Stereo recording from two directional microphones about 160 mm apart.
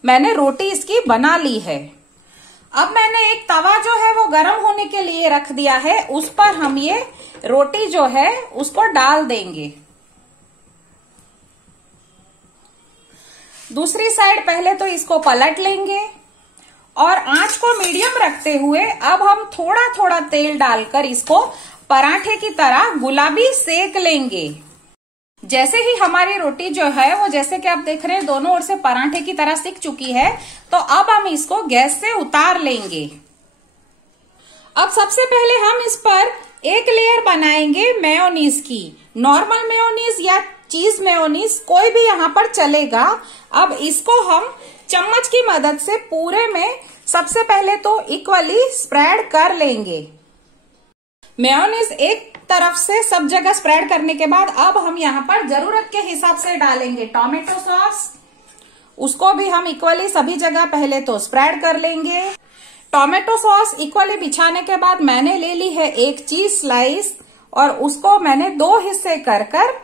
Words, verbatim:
मैंने रोटी इसकी बना ली है। अब मैंने एक तवा जो है वो गर्म होने के लिए रख दिया है, उस पर हम ये रोटी जो है उसको डाल देंगे। दूसरी साइड पहले तो इसको पलट लेंगे और आंच को मीडियम रखते हुए अब हम थोड़ा थोड़ा तेल डालकर इसको पराठे की तरह गुलाबी सेक लेंगे। जैसे ही हमारी रोटी जो है वो जैसे कि आप देख रहे हैं दोनों ओर से पराठे की तरह सिक चुकी है, तो अब हम इसको गैस से उतार लेंगे। अब सबसे पहले हम इस पर एक लेयर बनाएंगे मेयोनीज की। नॉर्मल मेयोनीज या चीज मेयोनीज कोई भी यहाँ पर चलेगा। अब इसको हम चम्मच की मदद से पूरे में सबसे पहले तो इक्वली स्प्रेड कर लेंगे। मेयोनीज एक तरफ से सब जगह स्प्रेड करने के बाद अब हम यहाँ पर जरूरत के हिसाब से डालेंगे टोमेटो सॉस। उसको भी हम इक्वली सभी जगह पहले तो स्प्रेड कर लेंगे। टोमेटो सॉस इक्वली बिछाने के बाद मैंने ले ली है एक चीज स्लाइस और उसको मैंने दो हिस्से कर कर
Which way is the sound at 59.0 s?
25° right (ahead or behind).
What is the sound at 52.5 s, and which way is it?
A woman's voice, 35° right (ahead or behind).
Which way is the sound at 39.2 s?
30° right (ahead or behind).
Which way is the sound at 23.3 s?
5° right (ahead or behind).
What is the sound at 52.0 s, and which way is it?
Speech, 50° right (ahead or behind).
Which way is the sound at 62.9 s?
5° right (ahead or behind).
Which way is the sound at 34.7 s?
30° right (ahead or behind).